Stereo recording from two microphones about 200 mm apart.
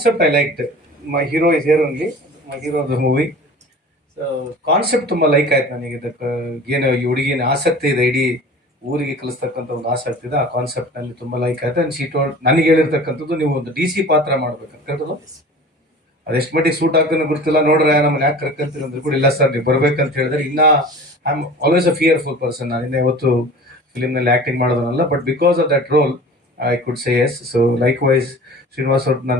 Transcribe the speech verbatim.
Concept I liked. My hero is here only. My hero of the movie. So concept ತುಂಬಾ like ಆಯ್ತು ನನಗೆ. ಇದಕ್ಕೆ ಏನು ಈ ಹುಡುಗಿನ ಆಸಕ್ತಿ ಇದೆ, ಇಡೀ ಊರಿಗೆ ಕಲಿಸ್ತಕ್ಕಂಥ ಒಂದು ಆಸಕ್ತಿ ಇದೆ. ಆ ಕಾನ್ಸೆಪ್ಟ್ ನಲ್ಲಿ ತುಂಬಾ ಲೈಕ್ ಆಯ್ತು. ಅಂಡ್ ಶಿ ಟೋಲ್ಡ್, ನನಗೆ ಹೇಳಿರ್ತಕ್ಕಂಥದ್ದು ನೀವು ಒಂದು ಡಿ ಸಿ ಪಾತ್ರ ಮಾಡ್ಬೇಕಂತ ಹೇಳಿದ್ರು. ಅದೆಷ್ಟು ಮಟ್ಟಿಗೆ ಸೂಟ್ ಆಗ್ತಾನೆ ಗೊತ್ತಿಲ್ಲ, ನೋಡ್ರೆ ನಮ್ಮನ್ನ ಯಾಕೆ ಕರ್ಕಂತೀರ ಅಂದ್ರೆ ಕೂಡ ಇಲ್ಲ ಸರ್ ನೀವು ಬರ್ಬೇಕಂತ ಹೇಳಿದ್ರೆ. ಇನ್ನ I am always a fearful person. ನಾನು ಇನ್ನ ಇವತ್ತು ಫಿಲಿಮ್ ನಲ್ಲಿ acting ಮಾಡೋದನ್ನಲ್ಲ, but because of that roll I could say yes. So like wise Srinivas ಅವ್ರು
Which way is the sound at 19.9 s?
50° right (ahead or behind).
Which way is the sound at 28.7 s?
50° right (ahead or behind).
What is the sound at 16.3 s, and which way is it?
A man's voice, 55° right (ahead or behind).